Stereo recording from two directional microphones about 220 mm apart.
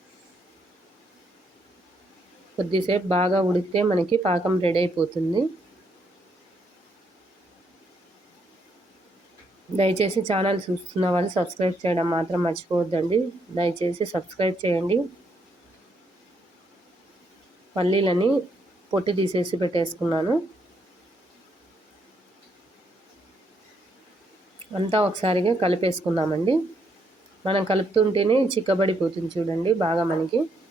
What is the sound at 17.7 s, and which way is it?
Speech, 25° right (ahead or behind).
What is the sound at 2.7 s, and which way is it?
Speech, 25° right (ahead or behind).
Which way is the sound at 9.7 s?
25° right (ahead or behind).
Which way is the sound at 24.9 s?
25° right (ahead or behind).